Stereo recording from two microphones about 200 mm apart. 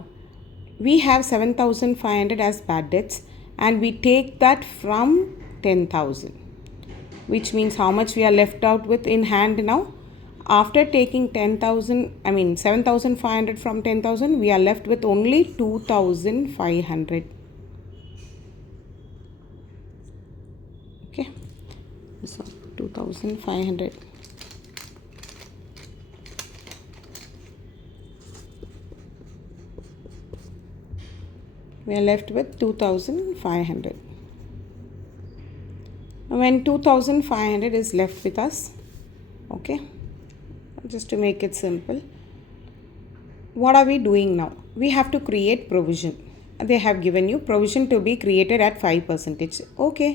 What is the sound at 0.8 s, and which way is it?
A woman's voice, 30° left (ahead or behind).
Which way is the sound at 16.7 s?
30° left (ahead or behind).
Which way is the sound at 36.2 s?
25° left (ahead or behind).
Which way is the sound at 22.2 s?
10° left (ahead or behind).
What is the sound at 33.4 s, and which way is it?
A woman's voice, 30° left (ahead or behind).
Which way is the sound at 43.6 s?
30° left (ahead or behind).